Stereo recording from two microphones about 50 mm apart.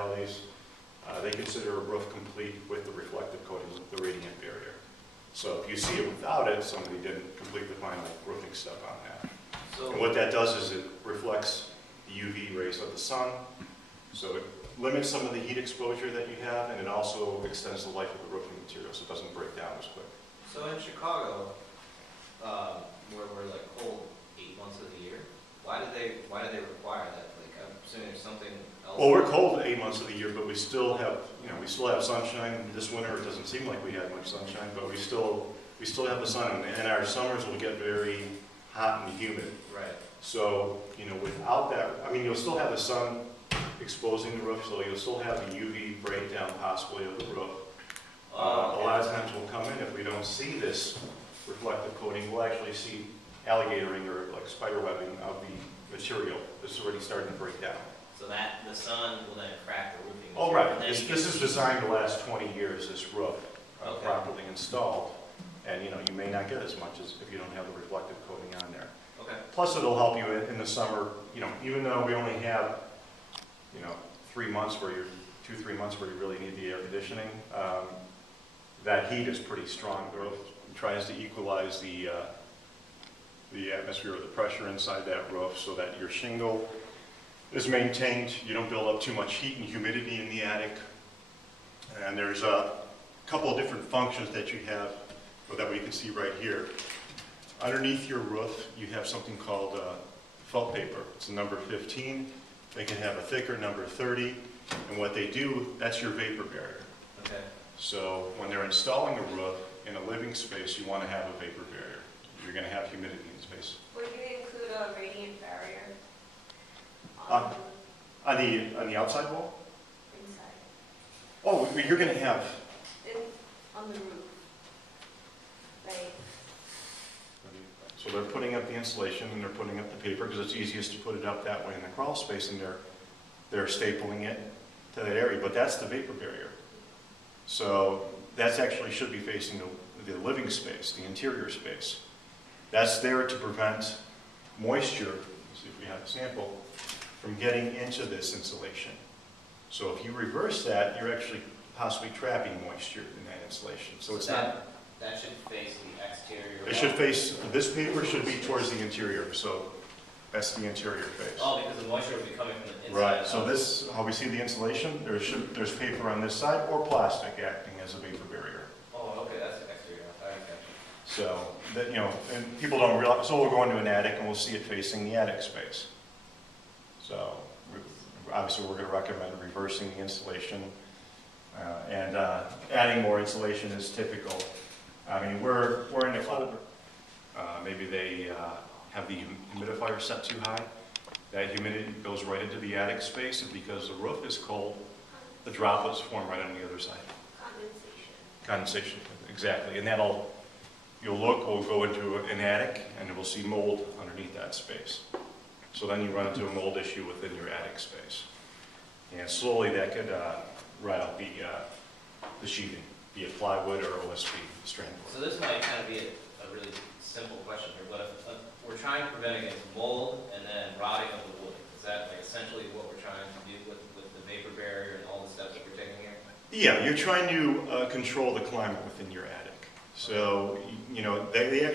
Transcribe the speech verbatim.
Uh, they consider a roof complete with the reflective coating, with the radiant barrier. So if you see it without it, somebody didn't complete the final roofing step on that. So, and what that does is it reflects the U V rays of the sun, so it limits some of the heat exposure that you have, and it also extends the life of the roofing material so it doesn't break down as quick. So in Chicago, uh, where we're like cold eight months of the year, why do they why do they require that? Like I'm assuming there's something else. Well, we're cold eight months of the year, but we still have you know we still have sunshine. This winter it doesn't seem like we had much sunshine, but we still we still have the sun, and our summers will get very hot and humid. Right. So you know without that, I mean you'll still have the sun exposing the roof, so you'll still have the U V breakdown possibly of the roof. Uh, uh, okay. A lot of times we'll come in, if we don't see this reflective coating, we'll actually see alligatoring or like spider webbing of the material that's already starting to break down. So that the sun will then crack the roofing material. Oh right, this, this is designed to last twenty years, this roof, uh, okay. properly installed. And you know, you may not get as much as if you don't have the reflective coating on there. Okay. Plus it'll help you in, in the summer, you know, even though we only have you know, three months where you're, two, three months where you really need the air conditioning, um, that heat is pretty strong. The roof tries to equalize the, uh, the atmosphere or the pressure inside that roof so that your shingle is maintained. You don't build up too much heat and humidity in the attic. And there's a couple of different functions that you have that we can see right here. Underneath your roof, you have something called uh, felt paper. It's a number fifteen. They can have a thicker number thirty, and what they do, that's your vapor barrier. Okay. So when they're installing a roof in a living space, you want to have a vapor barrier. You're going to have humidity in space. Would you include a radiant barrier? On, um, on the on the outside wall? Inside. Oh, you're going to have. In, on the roof. Like. So they're putting up the insulation and they're putting up the paper because it's easiest to put it up that way in the crawl space, and they're they're stapling it to that area. But that's the vapor barrier. So that's actually should be facing the, the living space, the interior space. That's there to prevent moisture, let's see if we have a sample, from getting into this insulation. So if you reverse that, you're actually possibly trapping moisture in that insulation. So it's that, not. That should face the exterior. It wall. Should face, this paper should be towards the interior, so that's the interior face. Oh, because the moisture would be coming from the inside. Right, so this, how we see the insulation, there should, there's paper on this side or plastic acting as a vapor barrier. Oh, okay, that's the exterior. Okay. So, that, you know, and people don't realize, so we'll go into an attic and we'll see it facing the attic space. So, obviously we're going to recommend reversing the insulation, uh, and uh, adding more insulation is typical. I mean, we're, we're in the cold. Uh, maybe they uh, have the humidifier set too high. That humidity goes right into the attic space, and because the roof is cold, the droplets form right on the other side. Condensation. Condensation, exactly. And that'll, you'll look, we'll go into an attic, and we'll see mold underneath that space. So then you run into a mold issue within your attic space. And slowly that could uh, rot out the, uh, the sheathing, be it plywood or O S B strand board. So this might kind of be a, a really simple question here, but if uh, we're trying to prevent against mold and then rotting of the wood, is that like essentially what we're trying to do with, with the vapor barrier and all the steps that we're taking here? Yeah, you're trying to uh, control the climate within your attic. So, you know, they, they actually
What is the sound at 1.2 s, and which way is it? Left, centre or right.
A man's voice, centre.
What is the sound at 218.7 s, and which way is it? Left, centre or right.
A man's voice, right.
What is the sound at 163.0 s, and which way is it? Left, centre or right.
A man's voice, centre.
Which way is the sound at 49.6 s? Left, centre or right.
Centre.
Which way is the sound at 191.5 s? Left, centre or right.
Centre.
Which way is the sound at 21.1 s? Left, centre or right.
Centre.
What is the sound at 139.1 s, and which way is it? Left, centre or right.
A man's voice, centre.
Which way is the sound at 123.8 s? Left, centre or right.
Centre.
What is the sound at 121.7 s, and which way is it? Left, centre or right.
A man's voice, right.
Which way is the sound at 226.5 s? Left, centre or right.
Centre.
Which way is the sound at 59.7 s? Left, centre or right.
Right.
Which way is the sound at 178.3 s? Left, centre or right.
Centre.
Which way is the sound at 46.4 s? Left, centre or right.
Centre.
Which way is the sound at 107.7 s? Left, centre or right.
Centre.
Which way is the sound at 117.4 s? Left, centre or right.
Centre.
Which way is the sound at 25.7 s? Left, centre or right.
Centre.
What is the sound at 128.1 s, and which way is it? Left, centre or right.
Speech, centre.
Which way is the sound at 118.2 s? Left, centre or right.
Right.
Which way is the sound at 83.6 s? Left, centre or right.
Centre.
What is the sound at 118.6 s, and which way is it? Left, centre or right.
A man's voice, centre.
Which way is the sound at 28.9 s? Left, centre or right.
Centre.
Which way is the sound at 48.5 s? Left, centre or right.
Centre.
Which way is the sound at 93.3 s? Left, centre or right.
Centre.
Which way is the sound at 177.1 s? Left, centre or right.
Centre.